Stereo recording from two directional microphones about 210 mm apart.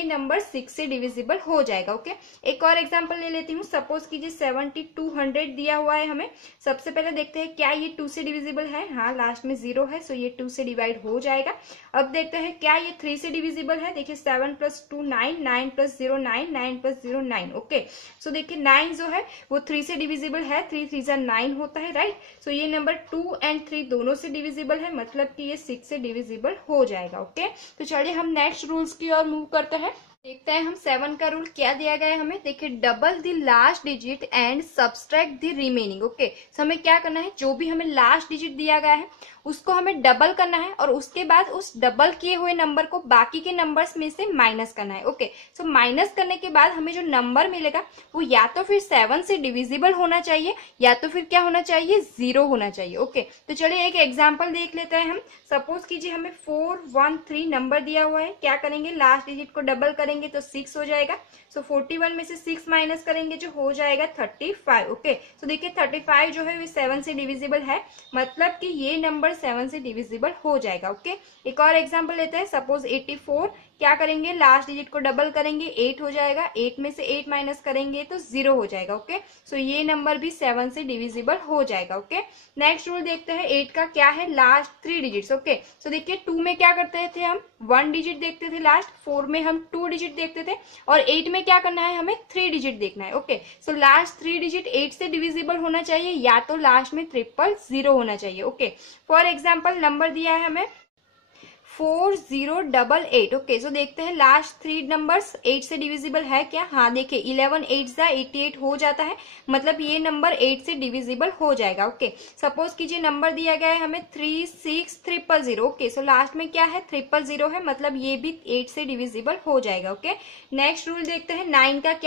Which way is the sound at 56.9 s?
35° left (ahead or behind).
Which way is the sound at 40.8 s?
30° left (ahead or behind).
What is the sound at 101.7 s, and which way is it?
A woman's voice, 30° left (ahead or behind).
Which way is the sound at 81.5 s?
35° left (ahead or behind).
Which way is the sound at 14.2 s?
35° left (ahead or behind).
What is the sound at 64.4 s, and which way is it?
A woman's voice, 35° left (ahead or behind).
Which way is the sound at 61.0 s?
35° left (ahead or behind).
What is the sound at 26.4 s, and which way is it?
A woman's voice, 35° left (ahead or behind).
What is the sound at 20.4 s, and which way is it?
A woman's voice, 35° left (ahead or behind).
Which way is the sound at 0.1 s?
40° left (ahead or behind).